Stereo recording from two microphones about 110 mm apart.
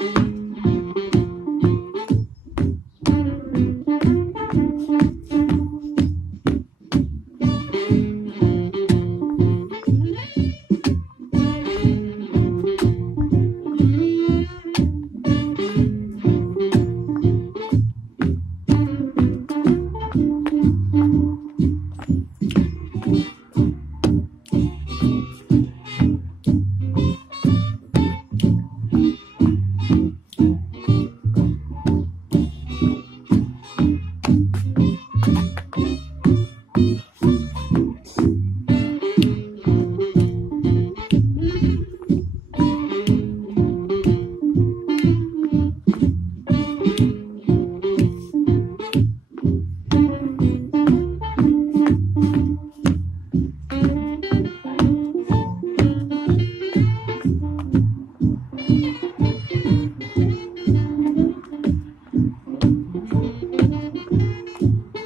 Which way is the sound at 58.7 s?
55° right (ahead or behind).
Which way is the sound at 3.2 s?
55° right (ahead or behind).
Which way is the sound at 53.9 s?
55° right (ahead or behind).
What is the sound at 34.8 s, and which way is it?
Music, 55° right (ahead or behind).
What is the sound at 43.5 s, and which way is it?
Music, 55° right (ahead or behind).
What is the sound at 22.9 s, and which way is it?
Music, 60° right (ahead or behind).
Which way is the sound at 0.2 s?
55° right (ahead or behind).